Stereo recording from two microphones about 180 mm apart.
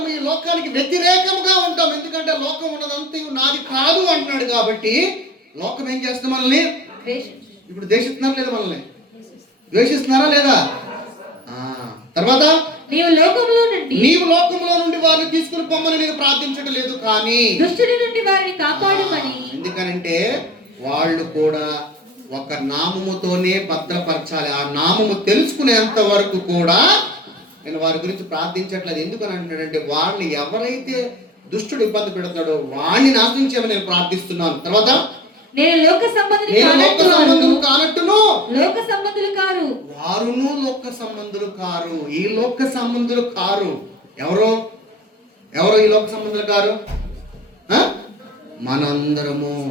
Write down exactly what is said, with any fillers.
ఈ లోకానికి వ్యతిరేకంగా ఉంటాం. ఎందుకంటే లోకం ఉన్నదంతా నాది కాదు అంటున్నాడు కాబట్టి లోకం ఏం చేస్తుంది మనల్ని? ఇప్పుడు ద్వేషిస్తున్నారా లేదా? మనల్ని ద్వేషిస్తున్నారా లేదా? తర్వాత నీవు లోకములో నుండి నీవు లోకములో నుండి వారిని తీసుకుని పొమ్మని నేను ప్రార్థించడం లేదు, కానీ దుష్టుడి నుండి వారిని కాపాడమని. ఎందుకనంటే వాళ్ళు కూడా ఒక నామముతోనే భద్రపరచాలి. ఆ నామము తెలుసుకునేంత వరకు కూడా నేను వారి గురించి ప్రార్థించట్లేదు. ఎందుకని అంటున్నాడంటే వాళ్ళని ఎవరైతే దుష్టుడు ఇబ్బంది పెడతాడో వాడిని నాశించేమని నేను ప్రార్థిస్తున్నాను. తర్వాత నేను లోక సంబంధులు కానట్టును లోక సంబంధులు కారు వారును లోక సంబంధులు కారు. ఈ లోక సంబంధులు కారు ఎవరో ఎవరో ఈ లోక సంబంధులు కారు మనందరము.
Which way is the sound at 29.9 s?
55° right (ahead or behind).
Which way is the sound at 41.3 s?
55° right (ahead or behind).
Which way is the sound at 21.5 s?
55° right (ahead or behind).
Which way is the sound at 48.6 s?
55° right (ahead or behind).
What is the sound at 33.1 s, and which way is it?
Speech, 55° right (ahead or behind).